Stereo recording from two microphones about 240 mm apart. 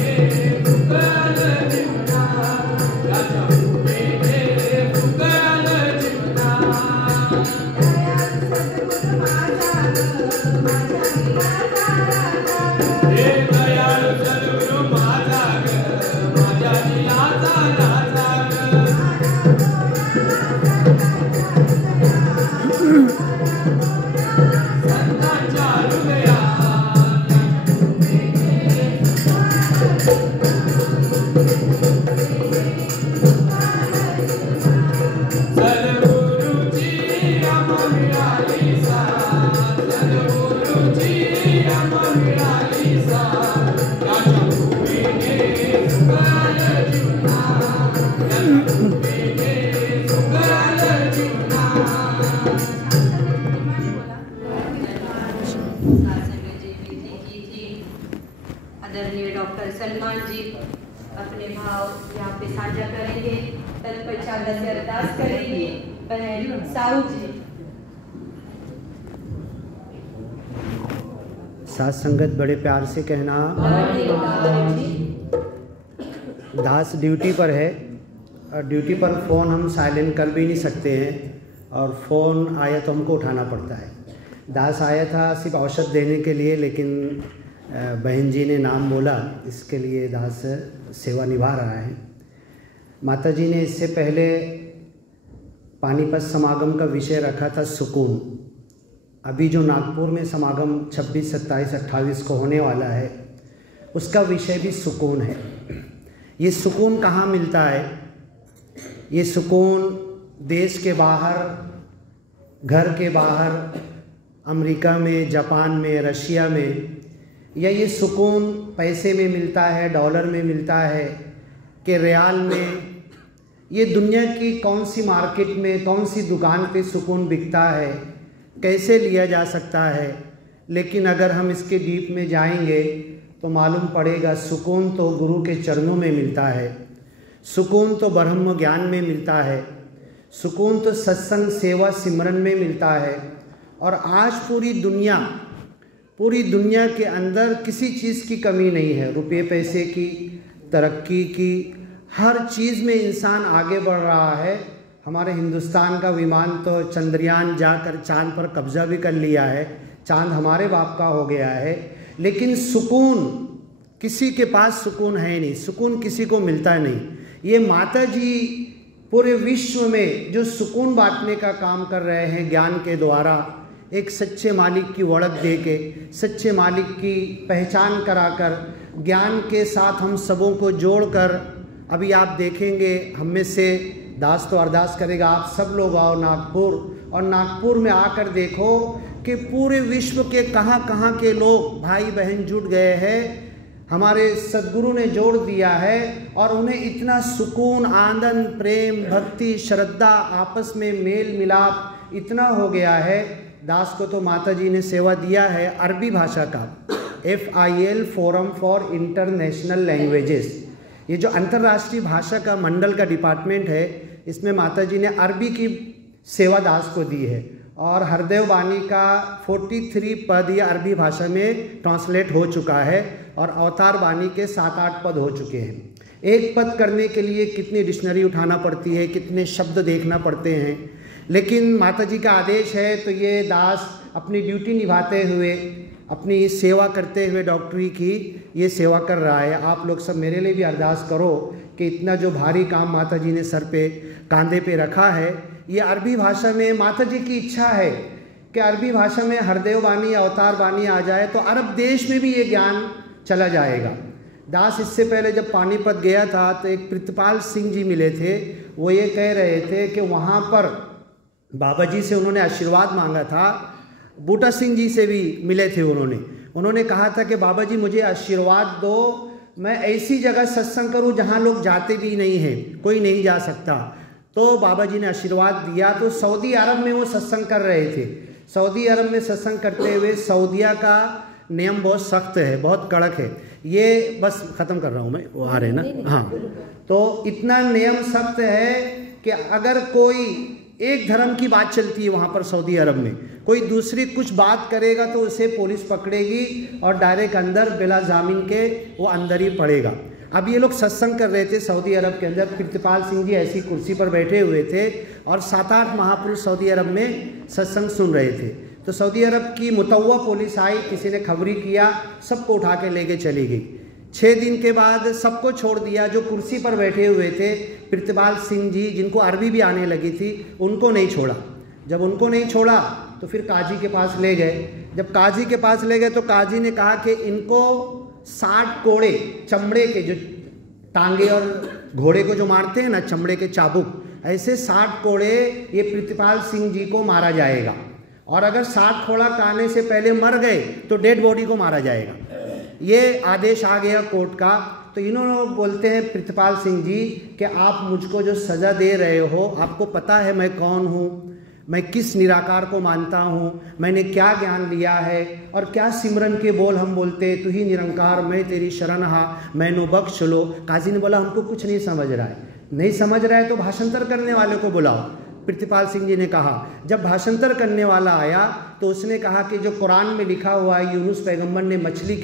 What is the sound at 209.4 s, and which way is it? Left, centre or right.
Speech, right.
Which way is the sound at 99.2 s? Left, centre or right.
Right.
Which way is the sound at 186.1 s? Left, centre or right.
Right.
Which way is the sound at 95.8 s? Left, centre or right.
Right.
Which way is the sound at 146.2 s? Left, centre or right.
Right.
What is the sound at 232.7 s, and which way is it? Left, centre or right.
A man's voice, right.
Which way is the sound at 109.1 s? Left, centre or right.
Right.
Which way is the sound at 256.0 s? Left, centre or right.
Right.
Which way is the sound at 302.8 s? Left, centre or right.
Right.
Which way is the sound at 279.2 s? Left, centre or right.
Right.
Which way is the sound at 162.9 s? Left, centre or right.
Right.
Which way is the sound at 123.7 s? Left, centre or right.
Right.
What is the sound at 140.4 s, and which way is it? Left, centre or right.
A man's voice, right.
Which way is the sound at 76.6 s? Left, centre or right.
Right.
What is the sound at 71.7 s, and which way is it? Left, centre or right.
A man's voice, right.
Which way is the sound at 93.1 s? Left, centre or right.
Right.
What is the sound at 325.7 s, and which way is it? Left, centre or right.
A man's voice, right.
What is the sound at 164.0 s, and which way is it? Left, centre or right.
A man's voice, right.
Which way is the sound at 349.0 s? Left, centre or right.
Right.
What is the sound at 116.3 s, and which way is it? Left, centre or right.
A man's voice, right.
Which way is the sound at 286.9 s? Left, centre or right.
Right.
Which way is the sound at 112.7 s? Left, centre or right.
Right.